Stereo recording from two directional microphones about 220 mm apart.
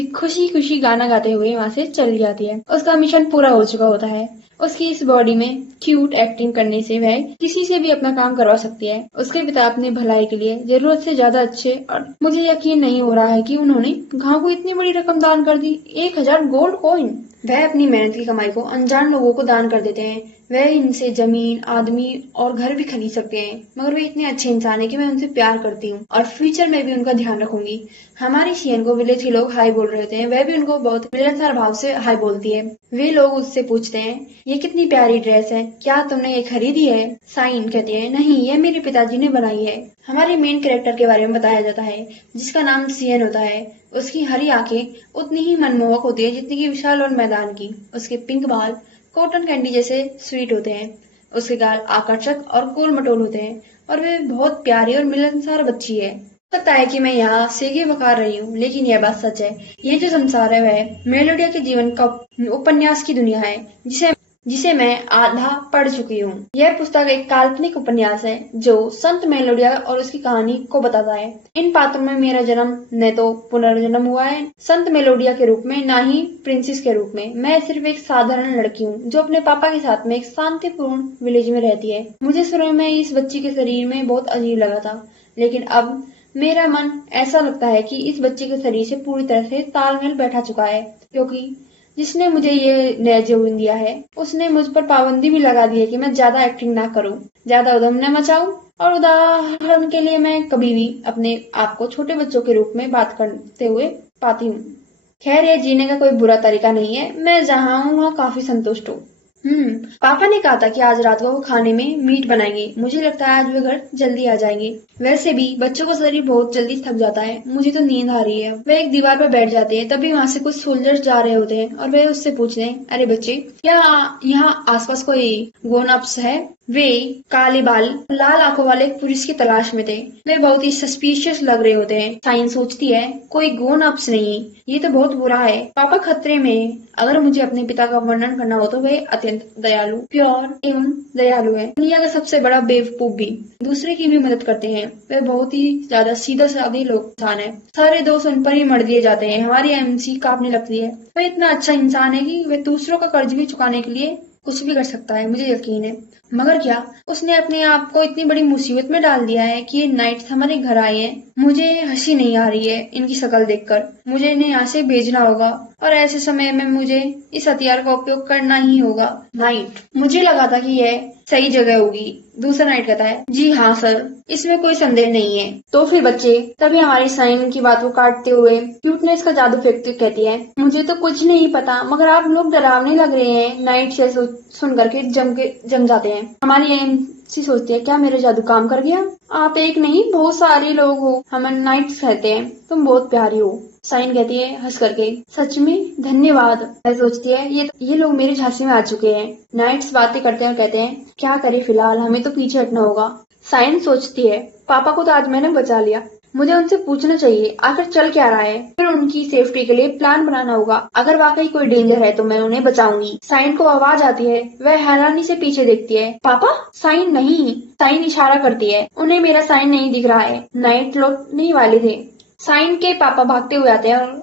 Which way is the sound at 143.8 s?
35° left (ahead or behind).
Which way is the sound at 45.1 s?
35° left (ahead or behind).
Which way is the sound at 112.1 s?
35° left (ahead or behind).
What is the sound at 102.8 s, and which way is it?
A woman's voice, 30° left (ahead or behind).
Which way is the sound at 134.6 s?
35° left (ahead or behind).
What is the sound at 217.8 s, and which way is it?
A woman's voice, 20° left (ahead or behind).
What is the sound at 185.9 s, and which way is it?
A woman's voice, 20° left (ahead or behind).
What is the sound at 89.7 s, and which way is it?
A woman's voice, 30° left (ahead or behind).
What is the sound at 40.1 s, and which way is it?
A woman's voice, 35° left (ahead or behind).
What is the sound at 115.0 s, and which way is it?
A woman's voice, 35° left (ahead or behind).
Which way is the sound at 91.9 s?
30° left (ahead or behind).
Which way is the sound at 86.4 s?
30° left (ahead or behind).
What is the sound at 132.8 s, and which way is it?
A woman's voice, 40° left (ahead or behind).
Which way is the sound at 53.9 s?
40° left (ahead or behind).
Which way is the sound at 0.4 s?
25° left (ahead or behind).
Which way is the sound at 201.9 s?
15° left (ahead or behind).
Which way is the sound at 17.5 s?
40° left (ahead or behind).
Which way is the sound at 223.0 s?
25° left (ahead or behind).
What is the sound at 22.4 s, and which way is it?
A woman's voice, 35° left (ahead or behind).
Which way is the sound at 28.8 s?
35° left (ahead or behind).